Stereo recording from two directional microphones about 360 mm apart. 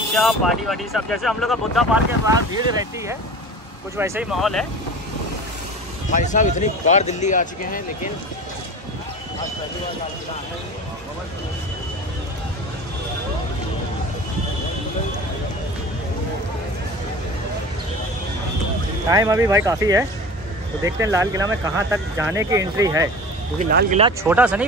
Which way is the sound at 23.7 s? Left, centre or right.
Right.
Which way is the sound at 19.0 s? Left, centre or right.
Centre.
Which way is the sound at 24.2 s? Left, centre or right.
Centre.